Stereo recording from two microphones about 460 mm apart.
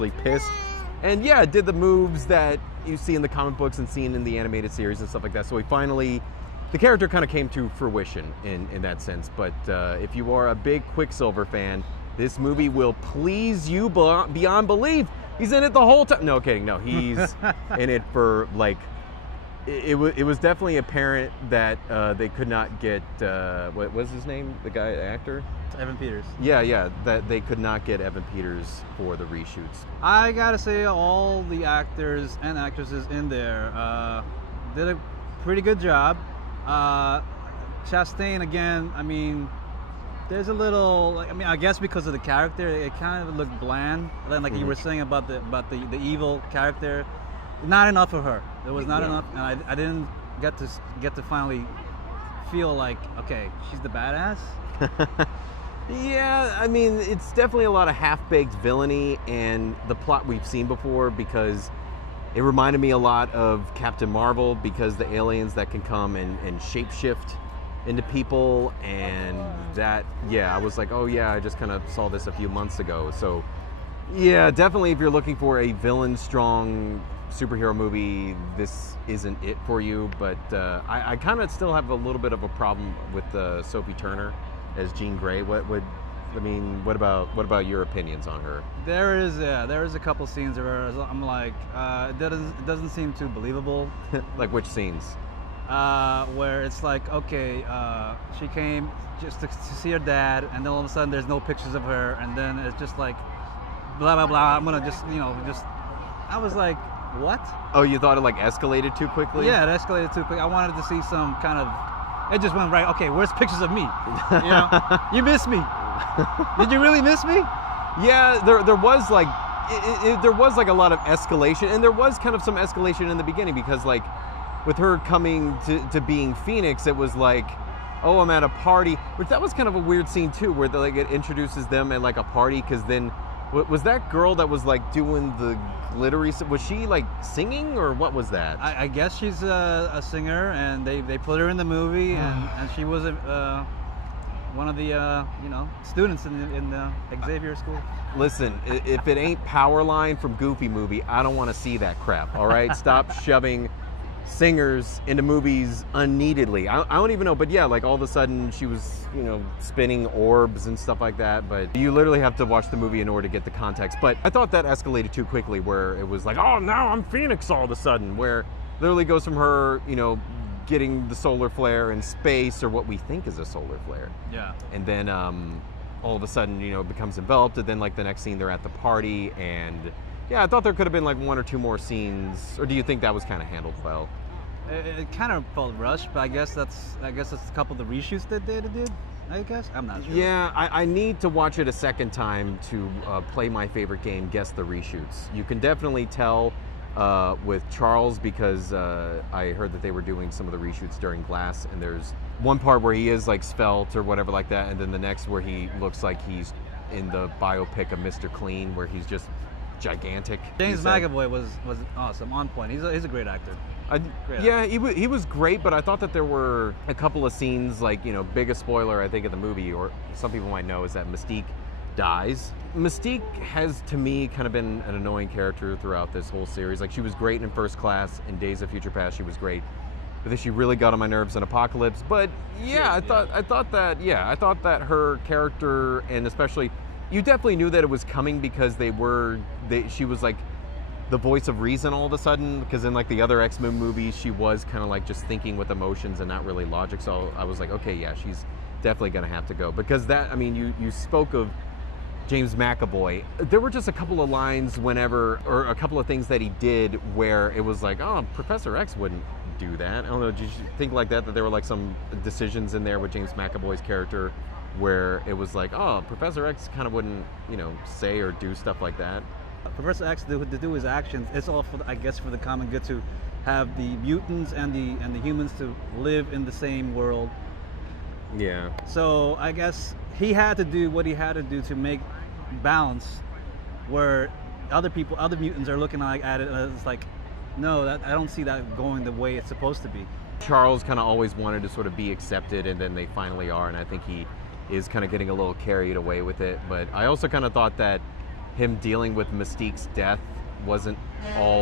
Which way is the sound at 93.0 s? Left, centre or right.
Right.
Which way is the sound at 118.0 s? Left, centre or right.
Left.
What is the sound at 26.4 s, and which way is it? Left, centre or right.
Speech, left.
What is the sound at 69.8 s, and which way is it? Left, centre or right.
Speech, left.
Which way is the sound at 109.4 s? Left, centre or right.
Right.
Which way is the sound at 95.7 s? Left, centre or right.
Right.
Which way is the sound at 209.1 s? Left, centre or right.
Left.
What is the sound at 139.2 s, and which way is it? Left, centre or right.
Speech, right.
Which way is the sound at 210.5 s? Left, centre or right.
Right.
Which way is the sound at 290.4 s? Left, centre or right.
Left.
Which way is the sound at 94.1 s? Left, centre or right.
Left.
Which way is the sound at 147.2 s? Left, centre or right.
Right.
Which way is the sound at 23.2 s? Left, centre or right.
Left.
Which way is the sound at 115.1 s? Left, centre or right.
Right.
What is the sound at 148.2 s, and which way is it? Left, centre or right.
Speech, left.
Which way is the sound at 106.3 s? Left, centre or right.
Right.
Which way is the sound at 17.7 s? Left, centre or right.
Left.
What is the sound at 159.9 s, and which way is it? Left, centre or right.
Speech, left.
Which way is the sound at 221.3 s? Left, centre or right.
Left.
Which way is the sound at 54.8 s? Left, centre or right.
Left.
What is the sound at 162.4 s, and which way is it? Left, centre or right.
Speech, left.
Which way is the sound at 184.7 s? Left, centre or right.
Right.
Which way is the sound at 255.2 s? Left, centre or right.
Left.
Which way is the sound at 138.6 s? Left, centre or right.
Right.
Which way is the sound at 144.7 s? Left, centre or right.
Right.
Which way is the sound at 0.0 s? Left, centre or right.
Left.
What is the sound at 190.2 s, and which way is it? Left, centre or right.
Speech, left.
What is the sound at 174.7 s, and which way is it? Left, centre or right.
Speech, left.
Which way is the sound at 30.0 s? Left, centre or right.
Right.